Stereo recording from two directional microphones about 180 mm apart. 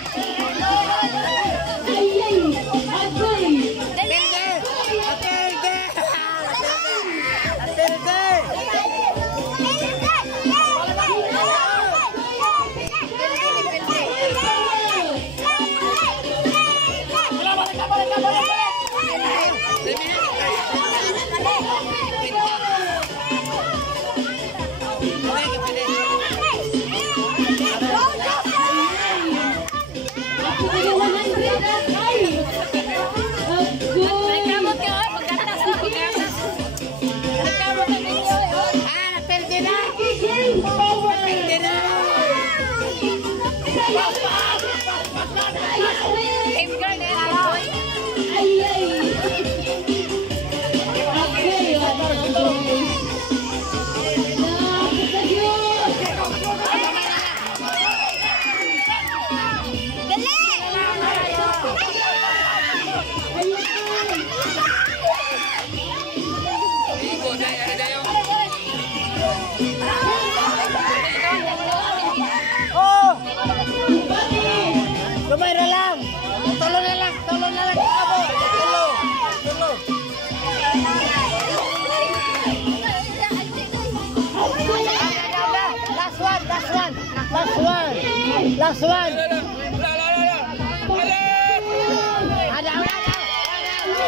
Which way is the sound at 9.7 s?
15° left (ahead or behind).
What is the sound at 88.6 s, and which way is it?
Speech, 10° left (ahead or behind).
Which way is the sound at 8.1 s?
55° left (ahead or behind).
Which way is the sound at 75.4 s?
35° left (ahead or behind).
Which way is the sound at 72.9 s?
20° left (ahead or behind).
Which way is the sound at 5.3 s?
70° left (ahead or behind).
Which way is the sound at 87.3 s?
10° left (ahead or behind).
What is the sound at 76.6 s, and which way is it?
Music, 25° left (ahead or behind).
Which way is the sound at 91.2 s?
20° right (ahead or behind).